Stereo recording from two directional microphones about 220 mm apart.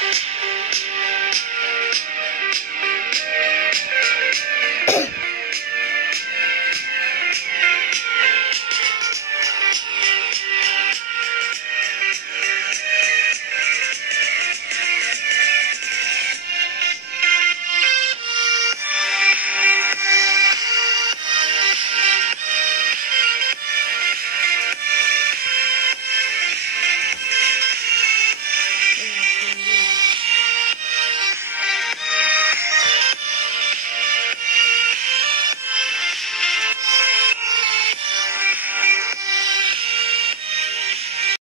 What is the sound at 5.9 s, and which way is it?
Music, 45° right (ahead or behind).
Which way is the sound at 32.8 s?
25° right (ahead or behind).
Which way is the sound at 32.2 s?
10° right (ahead or behind).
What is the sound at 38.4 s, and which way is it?
Music, 10° right (ahead or behind).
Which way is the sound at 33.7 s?
40° right (ahead or behind).